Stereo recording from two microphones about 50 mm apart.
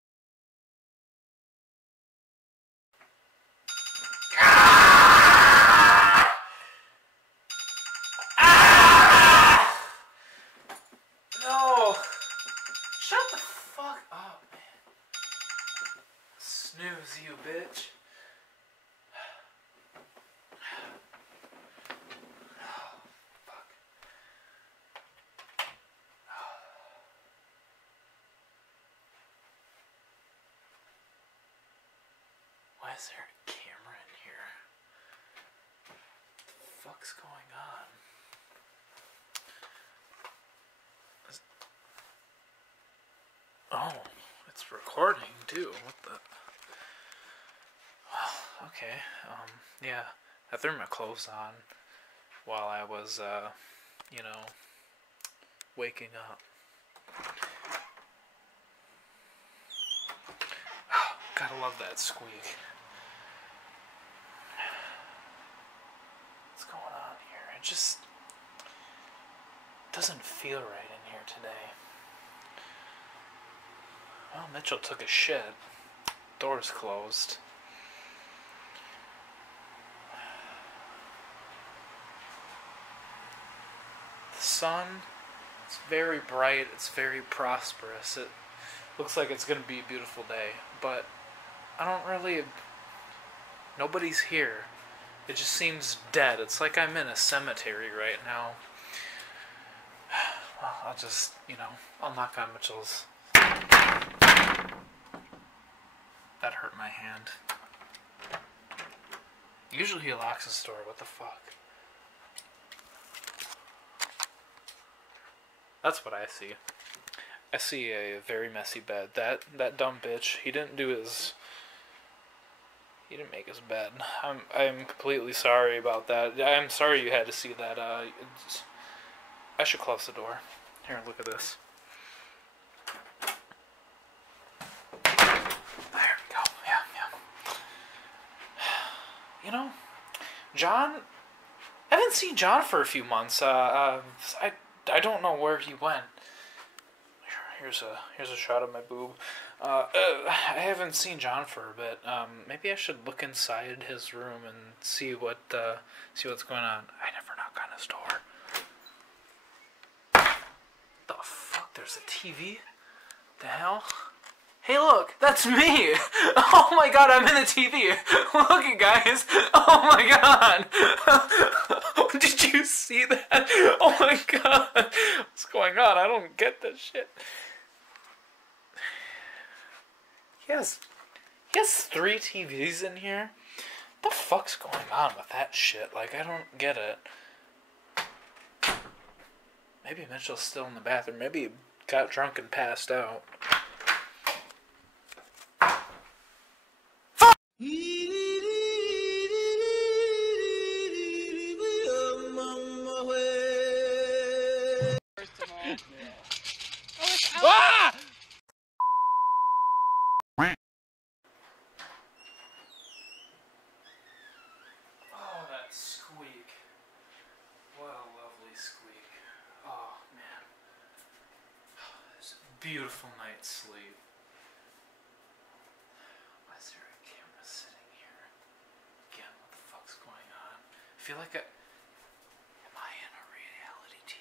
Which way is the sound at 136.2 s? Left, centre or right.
Centre.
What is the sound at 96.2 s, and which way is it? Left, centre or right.
Speech, right.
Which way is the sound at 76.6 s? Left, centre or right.
Centre.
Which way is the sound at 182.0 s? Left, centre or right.
Right.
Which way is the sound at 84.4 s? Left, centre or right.
Centre.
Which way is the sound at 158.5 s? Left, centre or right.
Right.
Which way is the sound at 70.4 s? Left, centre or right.
Right.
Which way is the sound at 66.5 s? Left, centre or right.
Right.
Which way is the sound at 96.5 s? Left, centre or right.
Centre.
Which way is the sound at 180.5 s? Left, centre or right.
Left.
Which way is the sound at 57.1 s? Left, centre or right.
Right.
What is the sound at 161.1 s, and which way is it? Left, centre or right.
Whispering, centre.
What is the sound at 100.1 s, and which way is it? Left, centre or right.
Gasp, centre.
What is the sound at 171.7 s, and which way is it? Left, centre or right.
Speech, centre.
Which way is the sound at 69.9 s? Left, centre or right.
Centre.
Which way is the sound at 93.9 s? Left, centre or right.
Centre.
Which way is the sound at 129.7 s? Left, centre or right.
Centre.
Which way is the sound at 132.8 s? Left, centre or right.
Left.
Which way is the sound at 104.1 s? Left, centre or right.
Centre.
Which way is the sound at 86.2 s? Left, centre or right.
Centre.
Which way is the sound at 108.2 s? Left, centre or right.
Right.